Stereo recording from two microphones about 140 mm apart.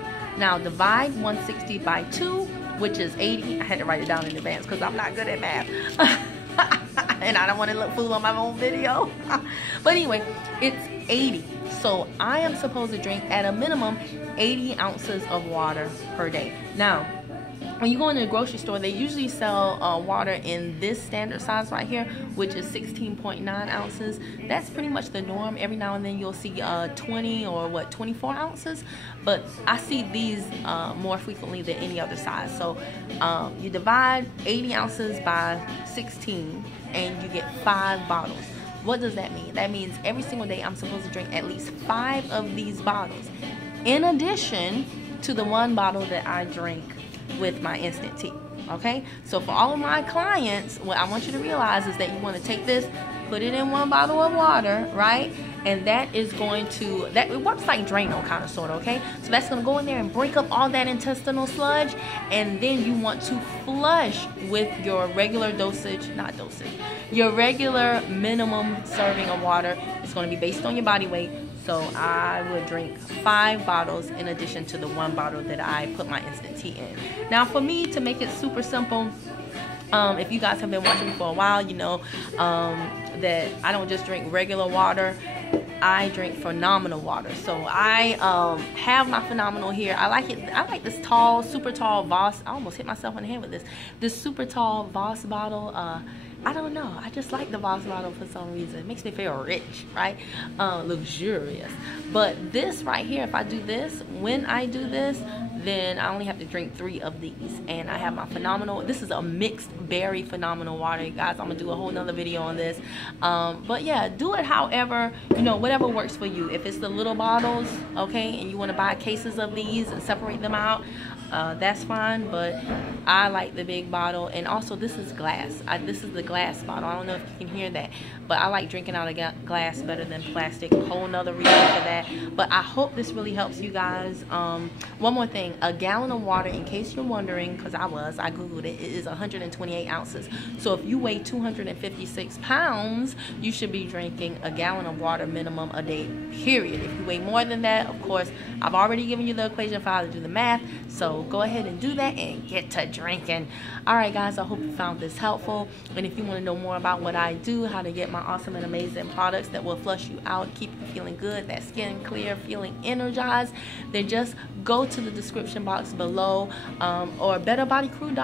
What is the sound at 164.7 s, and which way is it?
A woman's voice, 10° left (ahead or behind).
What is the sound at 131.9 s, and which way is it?
A woman's voice, 10° left (ahead or behind).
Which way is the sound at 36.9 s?
15° left (ahead or behind).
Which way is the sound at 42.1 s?
10° left (ahead or behind).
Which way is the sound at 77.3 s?
15° left (ahead or behind).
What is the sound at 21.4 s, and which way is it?
A woman's voice, 5° left (ahead or behind).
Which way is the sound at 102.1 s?
10° left (ahead or behind).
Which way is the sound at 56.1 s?
10° left (ahead or behind).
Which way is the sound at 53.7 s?
25° right (ahead or behind).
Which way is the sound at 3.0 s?
15° left (ahead or behind).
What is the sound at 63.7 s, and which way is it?
Speech, 10° left (ahead or behind).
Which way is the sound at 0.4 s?
15° left (ahead or behind).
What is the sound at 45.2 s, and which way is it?
A woman's voice, 15° left (ahead or behind).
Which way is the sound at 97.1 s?
Centre (ahead or behind).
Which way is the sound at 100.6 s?
10° left (ahead or behind).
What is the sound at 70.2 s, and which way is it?
Speech, 10° left (ahead or behind).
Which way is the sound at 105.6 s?
5° left (ahead or behind).